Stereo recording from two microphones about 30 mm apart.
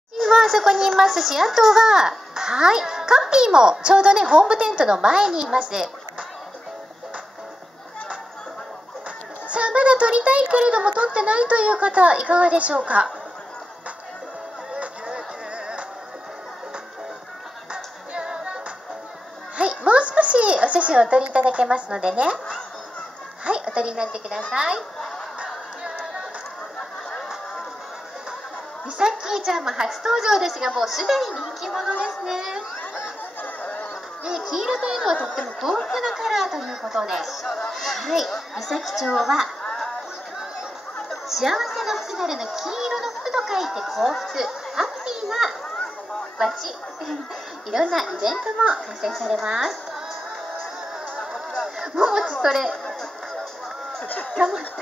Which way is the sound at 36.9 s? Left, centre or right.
Centre.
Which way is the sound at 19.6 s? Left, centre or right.
Right.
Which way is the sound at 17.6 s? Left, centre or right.
Right.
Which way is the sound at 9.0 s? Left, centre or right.
Right.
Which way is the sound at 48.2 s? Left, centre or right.
Right.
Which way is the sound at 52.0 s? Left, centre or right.
Right.